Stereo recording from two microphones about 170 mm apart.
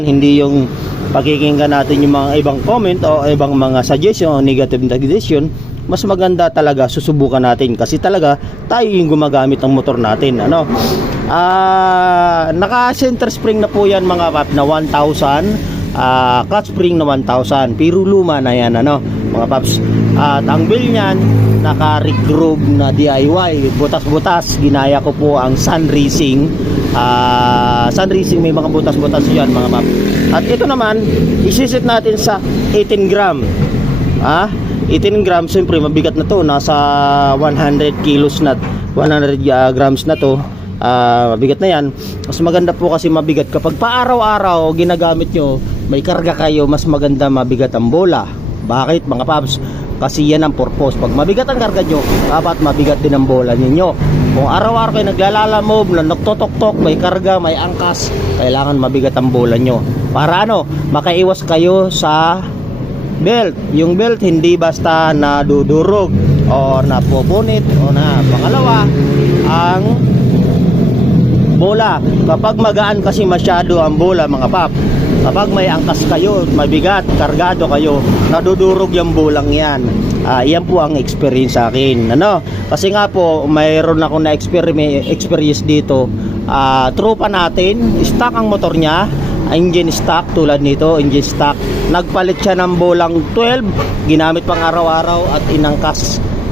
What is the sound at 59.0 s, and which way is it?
Speech, centre (ahead or behind).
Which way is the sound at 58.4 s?
20° left (ahead or behind).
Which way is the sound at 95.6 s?
20° left (ahead or behind).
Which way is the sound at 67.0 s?
20° left (ahead or behind).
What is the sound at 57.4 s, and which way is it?
Speech, 25° left (ahead or behind).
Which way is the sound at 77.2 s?
5° left (ahead or behind).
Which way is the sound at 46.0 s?
15° left (ahead or behind).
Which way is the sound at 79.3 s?
20° left (ahead or behind).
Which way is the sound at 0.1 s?
Centre (ahead or behind).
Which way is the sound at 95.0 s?
30° left (ahead or behind).